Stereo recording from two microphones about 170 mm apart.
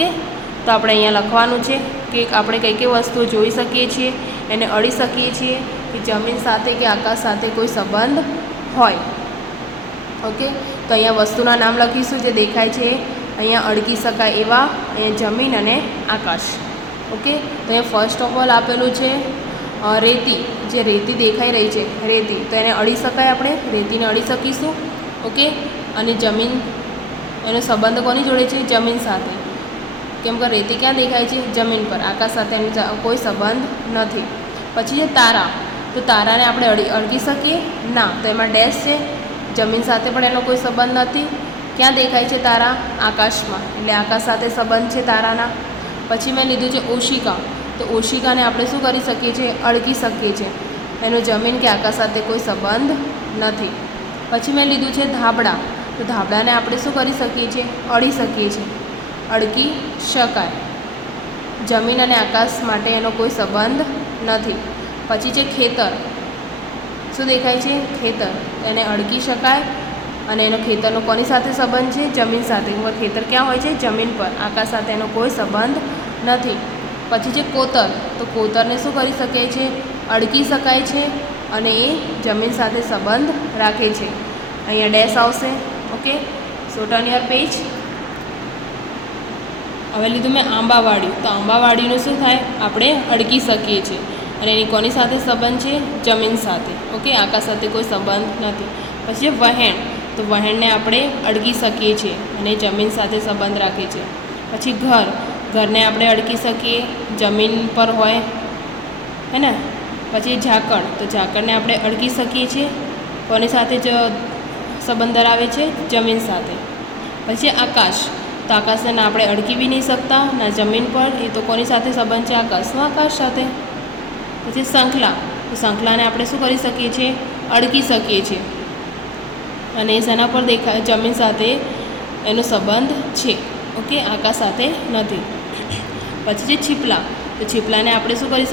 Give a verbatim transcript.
તો આપણે અહીંયા લખવાનું છે કે આપણે કઈ કઈ વસ્તુઓ જોઈ શકીએ છીએ, એને અડી શકીએ છીએ કે જમીન સાથે કે આકાશ સાથે કોઈ સંબંધ હોય. ઓકે, તો અહીંયા વસ્તુના નામ લખીશું જે દેખાય છે અહીંયા અડકી શકાય એવા, અહીંયા જમીન અને આકાશ. ઓકે, તો અહીંયા ફર્સ્ટ ઓફ ઓલ આપેલું છે રેતી, જે રેતી દેખાઈ રહી છે રેતી, તો એને અડી શકાય, આપણે રેતીને અડી શકીશું. ઓકે, અને જમીન એનો સંબંધ કોની જોડે છે? જમીન સાથે, કેમ કે રેતી ક્યાં દેખાય છે? જમીન પર. આકાશ સાથે એનો કોઈ સંબંધ નથી. પછી છે તારા, તો તારાને આપણે અડી અડકી શકીએ ના, તો એમાં ડેશ છે, જમીન સાથે પણ એનો કોઈ સંબંધ નથી. ક્યાં દેખાય છે તારા? આકાશમાં, એટલે આકાશ સાથે સંબંધ છે તારાના. પછી મેં લીધું છે ઓશિકા, તો ઓશિકાને આપણે શું કરી શકીએ છીએ? અડકી શકીએ છીએ, એનો જમીન કે આકાશ સાથે કોઈ સંબંધ નથી. પછી મેં લીધું છે ધાબળા, તો ધાબળાને આપણે શું કરી શકીએ છીએ? અડી શકીએ છીએ, અડકી શકાય, જમીન અને આકાશ માટે એનો કોઈ સંબંધ નથી. પછી છે ખેતર, શું દેખાય છે? ખેતર, એને અડકી શકાય અને એનો ખેતરનો કોની સાથે સંબંધ છે? જમીન સાથે. ખેતર ક્યાં હોય છે? જમીન પર. આકાશ સાથે એનો કોઈ સંબંધ નથી. પછી છે કોતર, તો કોતરને શું કરી શકાય છે? અડકી શકાય છે અને એ જમીન સાથે સંબંધ રાખે છે. અહીંયા ડેશ આવશે. Okay, so turn your page. હવે લીધું મેં આંબાવાડી, તો આંબાવાડીનું શું થાય? આપણે અડકી શકીએ છીએ અને એની કોની સાથે સંબંધ છે? જમીન સાથે. ઓકે, આકાશ સાથે કોઈ સંબંધ નથી. પછી વહેણ, તો વહેણને આપણે અડકી શકીએ છીએ અને જમીન સાથે સંબંધ રાખે છે. પછી ઘર, ઘરને આપણે અડકી શકીએ, જમીન પર હોય હે ને. પછી ઝાકળ, તો ઝાકળને આપણે અડકી શકીએ છીએ, કોની સાથે જ સંબંધ ધરાવે છે? જમીન સાથે. પછી આકાશ, તો આકાશને ના આપણે અડકી બી નહીં શકતા ના જમીન પર, એ તો કોની સાથે સંબંધ છે? આકાશનો આકાશ સાથે. પછી શંખલા, તો શંખલાને આપણે શું કરી શકીએ છીએ? અડકી શકીએ છીએ અને એ શેના પર દેખાય? જમીન સાથે એનો સંબંધ છે. ઓકે, આકાશ સાથે નથી. પછી છે છીપલા, તો છીપલાને આપણે શું કરી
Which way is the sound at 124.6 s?
45° left (ahead or behind).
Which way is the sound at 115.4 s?
40° left (ahead or behind).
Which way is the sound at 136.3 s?
45° left (ahead or behind).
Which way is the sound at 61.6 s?
20° left (ahead or behind).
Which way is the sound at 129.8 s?
40° left (ahead or behind).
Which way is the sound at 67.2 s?
20° left (ahead or behind).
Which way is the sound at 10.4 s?
20° left (ahead or behind).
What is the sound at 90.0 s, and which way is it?
A man's voice, 35° left (ahead or behind).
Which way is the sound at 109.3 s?
35° left (ahead or behind).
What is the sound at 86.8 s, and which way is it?
A woman's voice, 15° left (ahead or behind).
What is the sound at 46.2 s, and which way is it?
A woman's voice, 20° left (ahead or behind).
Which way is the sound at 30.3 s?
20° left (ahead or behind).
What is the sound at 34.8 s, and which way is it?
A woman's voice, 25° left (ahead or behind).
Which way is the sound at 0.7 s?
10° left (ahead or behind).